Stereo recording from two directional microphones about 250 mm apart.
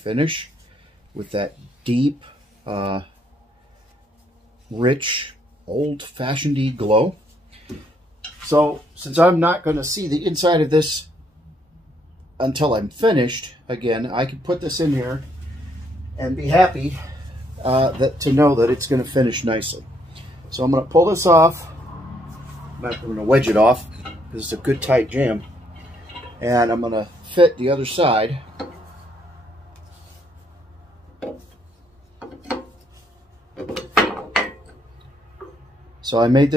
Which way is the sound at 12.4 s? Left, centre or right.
Centre.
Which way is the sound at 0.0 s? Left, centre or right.
Right.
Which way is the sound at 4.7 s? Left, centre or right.
Centre.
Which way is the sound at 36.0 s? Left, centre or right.
Centre.